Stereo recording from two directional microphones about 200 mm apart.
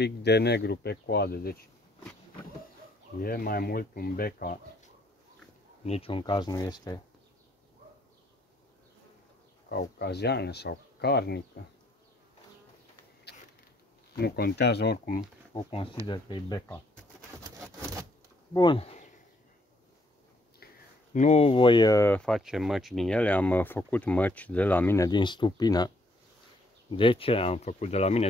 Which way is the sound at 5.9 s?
30° left (ahead or behind).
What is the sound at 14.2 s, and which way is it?
Speech, 50° left (ahead or behind).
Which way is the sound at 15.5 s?
25° left (ahead or behind).